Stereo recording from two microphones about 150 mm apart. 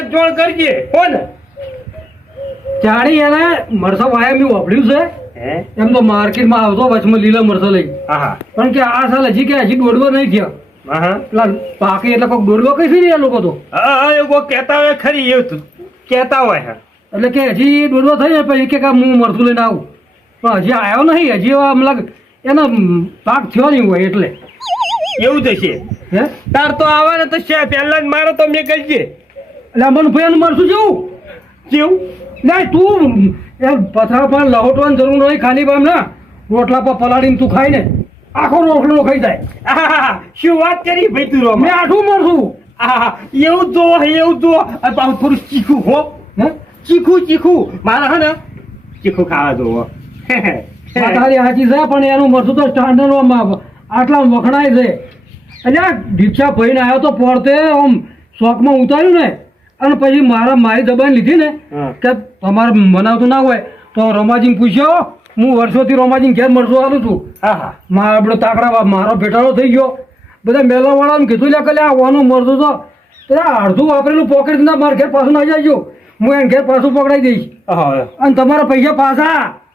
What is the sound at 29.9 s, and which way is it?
A man's voice, 25° right (ahead or behind).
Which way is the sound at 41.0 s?
Centre (ahead or behind).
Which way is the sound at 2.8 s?
Centre (ahead or behind).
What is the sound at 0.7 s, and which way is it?
Speech, centre (ahead or behind).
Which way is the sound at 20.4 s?
Centre (ahead or behind).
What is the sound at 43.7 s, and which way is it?
A man's voice, centre (ahead or behind).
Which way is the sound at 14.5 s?
Centre (ahead or behind).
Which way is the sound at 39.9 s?
Centre (ahead or behind).